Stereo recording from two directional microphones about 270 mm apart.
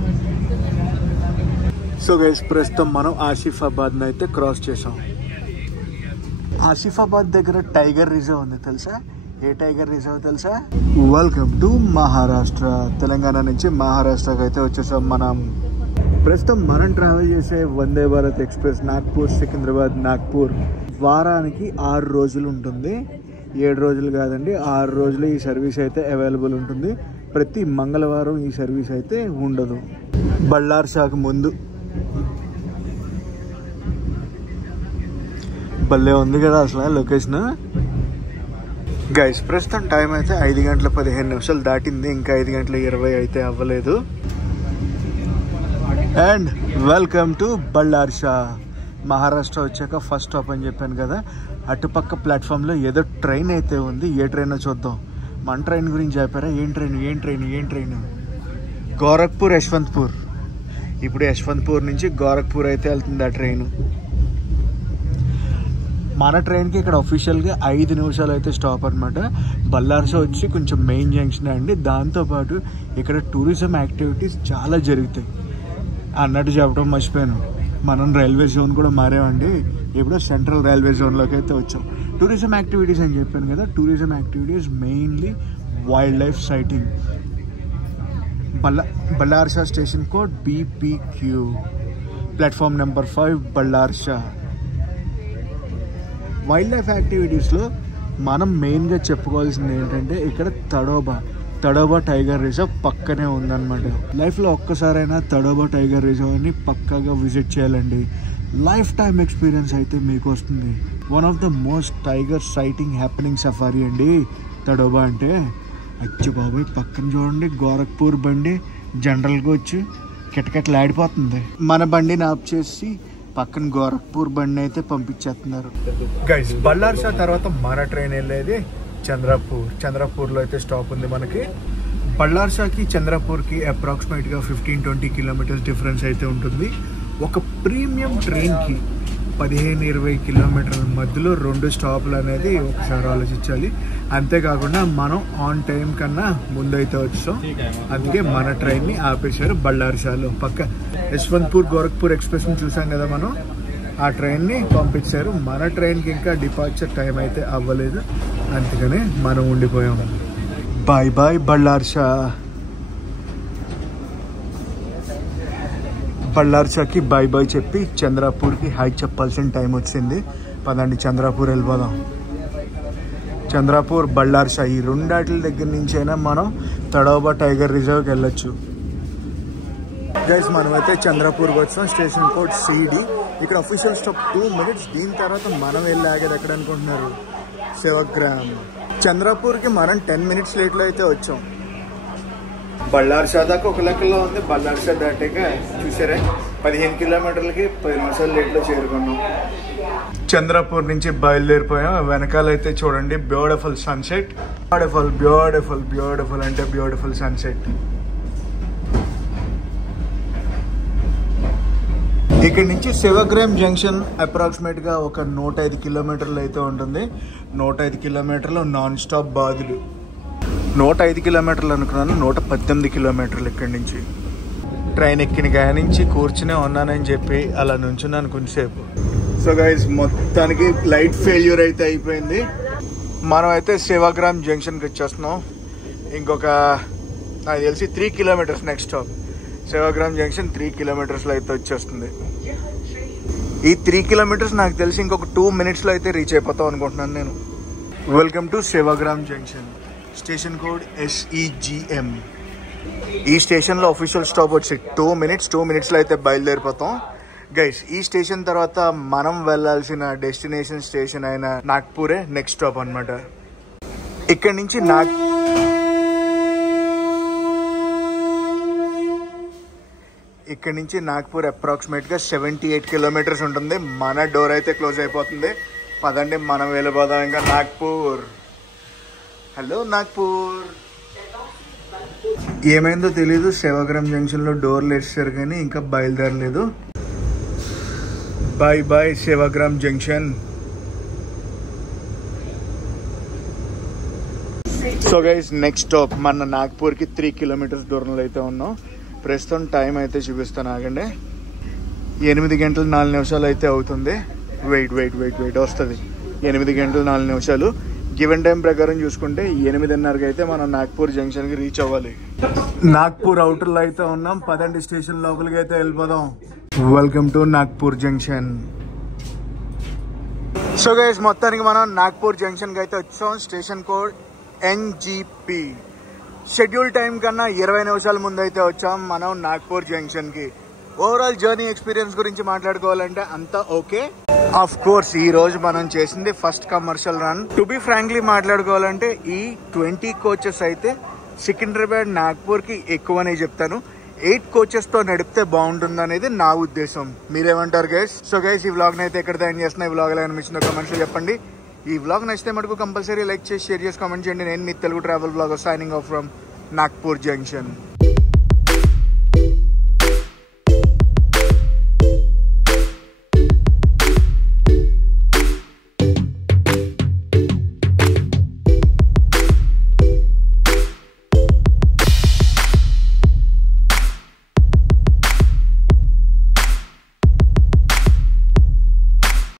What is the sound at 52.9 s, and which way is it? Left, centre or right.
Speech, centre.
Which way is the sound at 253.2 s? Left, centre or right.
Centre.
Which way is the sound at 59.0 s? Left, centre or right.
Centre.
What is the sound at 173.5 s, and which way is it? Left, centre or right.
A man's voice, centre.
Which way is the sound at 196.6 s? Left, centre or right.
Centre.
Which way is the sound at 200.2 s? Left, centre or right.
Centre.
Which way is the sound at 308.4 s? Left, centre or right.
Centre.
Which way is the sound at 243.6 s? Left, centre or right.
Centre.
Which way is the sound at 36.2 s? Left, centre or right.
Centre.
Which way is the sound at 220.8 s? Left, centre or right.
Centre.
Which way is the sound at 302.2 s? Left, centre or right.
Centre.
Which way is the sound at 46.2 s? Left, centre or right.
Centre.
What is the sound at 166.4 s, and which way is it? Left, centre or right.
A man's voice, centre.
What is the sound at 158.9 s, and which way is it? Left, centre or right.
A man's voice, centre.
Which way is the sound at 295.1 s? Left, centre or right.
Centre.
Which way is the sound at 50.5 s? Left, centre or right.
Centre.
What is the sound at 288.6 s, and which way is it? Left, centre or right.
Speech, centre.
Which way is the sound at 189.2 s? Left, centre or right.
Centre.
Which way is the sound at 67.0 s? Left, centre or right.
Centre.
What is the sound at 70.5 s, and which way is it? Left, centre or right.
Speech, centre.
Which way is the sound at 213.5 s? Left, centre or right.
Centre.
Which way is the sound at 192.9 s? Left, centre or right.
Centre.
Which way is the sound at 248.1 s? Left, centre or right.
Centre.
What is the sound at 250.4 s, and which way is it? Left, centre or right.
Speech, centre.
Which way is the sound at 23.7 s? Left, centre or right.
Centre.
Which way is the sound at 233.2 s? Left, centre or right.
Centre.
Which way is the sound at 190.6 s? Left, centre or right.
Centre.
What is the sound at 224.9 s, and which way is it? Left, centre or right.
Speech, centre.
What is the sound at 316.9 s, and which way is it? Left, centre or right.
A man's voice, centre.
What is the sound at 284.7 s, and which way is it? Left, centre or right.
Speech, centre.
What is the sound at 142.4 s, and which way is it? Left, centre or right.
Speech, centre.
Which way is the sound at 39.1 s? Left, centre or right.
Centre.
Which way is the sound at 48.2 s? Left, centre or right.
Centre.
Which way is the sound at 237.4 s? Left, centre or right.
Centre.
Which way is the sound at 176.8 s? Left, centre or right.
Centre.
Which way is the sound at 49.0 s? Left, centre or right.
Right.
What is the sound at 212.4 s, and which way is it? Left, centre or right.
Speech, centre.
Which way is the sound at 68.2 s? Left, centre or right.
Right.